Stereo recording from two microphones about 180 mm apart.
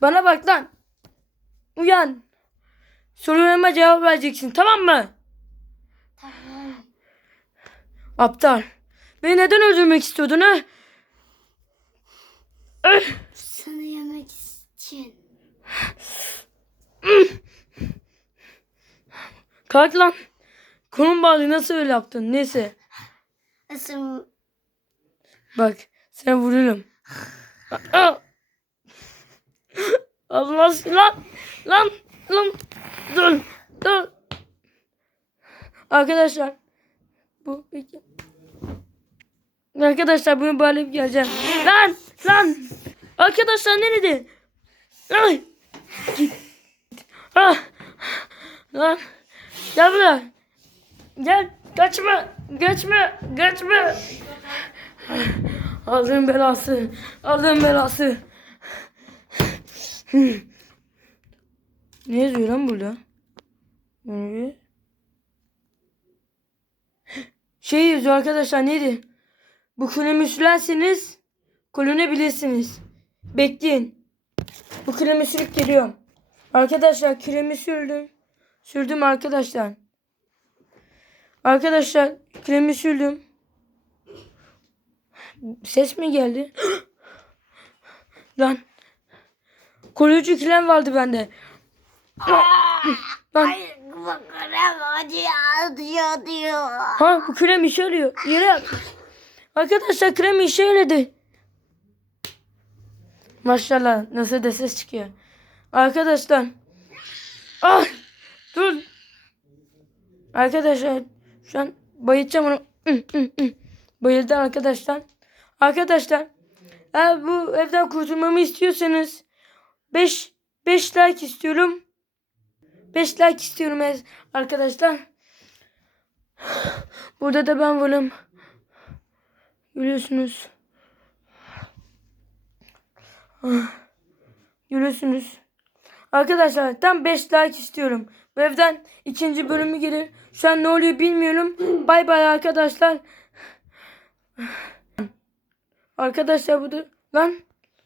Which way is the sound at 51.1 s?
Centre (ahead or behind).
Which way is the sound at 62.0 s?
Centre (ahead or behind).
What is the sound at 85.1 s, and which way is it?
Hiccup, centre (ahead or behind).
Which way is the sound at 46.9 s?
Centre (ahead or behind).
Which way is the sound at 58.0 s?
10° right (ahead or behind).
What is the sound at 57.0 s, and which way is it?
Speech, 5° left (ahead or behind).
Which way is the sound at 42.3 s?
15° right (ahead or behind).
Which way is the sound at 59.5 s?
35° right (ahead or behind).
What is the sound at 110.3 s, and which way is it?
A woman's voice, centre (ahead or behind).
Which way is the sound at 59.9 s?
15° right (ahead or behind).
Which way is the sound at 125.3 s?
Centre (ahead or behind).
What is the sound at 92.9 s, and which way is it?
A child's voice, 5° left (ahead or behind).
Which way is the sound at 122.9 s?
Centre (ahead or behind).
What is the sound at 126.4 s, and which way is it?
Sigh, 20° right (ahead or behind).